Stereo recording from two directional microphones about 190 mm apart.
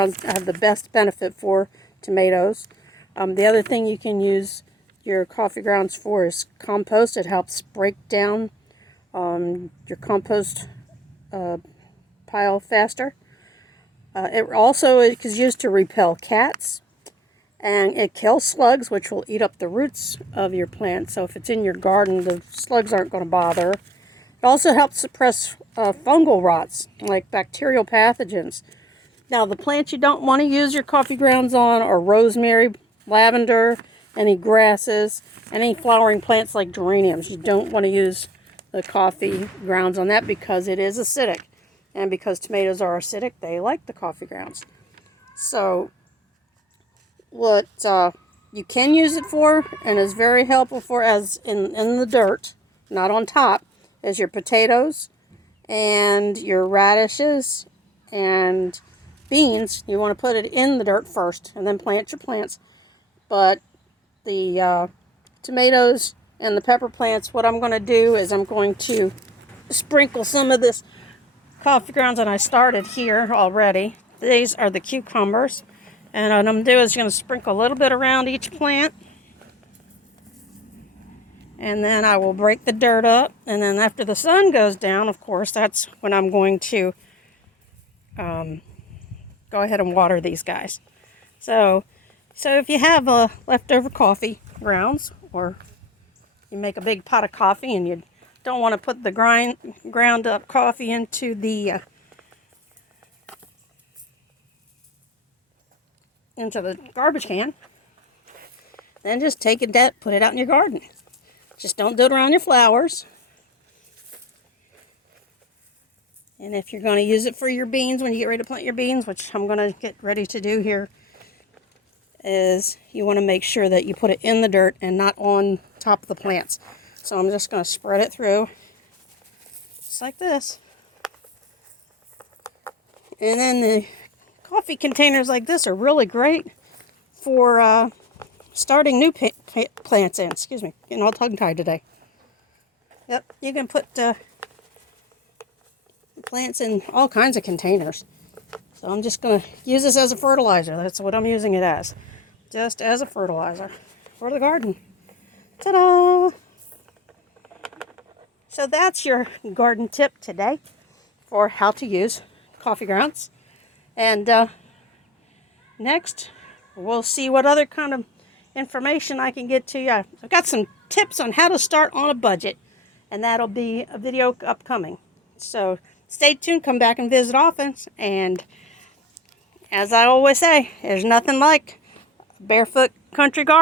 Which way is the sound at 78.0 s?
35° left (ahead or behind).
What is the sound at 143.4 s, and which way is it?
Speech, 40° left (ahead or behind).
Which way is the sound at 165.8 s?
35° left (ahead or behind).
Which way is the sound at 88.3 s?
50° left (ahead or behind).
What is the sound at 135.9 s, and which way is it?
A woman's voice, 40° left (ahead or behind).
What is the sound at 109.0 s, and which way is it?
Speech, 50° left (ahead or behind).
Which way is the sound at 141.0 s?
50° left (ahead or behind).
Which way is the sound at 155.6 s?
40° left (ahead or behind).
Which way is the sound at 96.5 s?
40° left (ahead or behind).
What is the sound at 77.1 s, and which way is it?
Speech, 15° left (ahead or behind).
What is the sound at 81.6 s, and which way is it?
Speech, 40° left (ahead or behind).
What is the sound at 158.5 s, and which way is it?
Speech, 35° left (ahead or behind).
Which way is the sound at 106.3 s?
40° left (ahead or behind).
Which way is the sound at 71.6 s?
40° left (ahead or behind).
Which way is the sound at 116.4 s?
50° left (ahead or behind).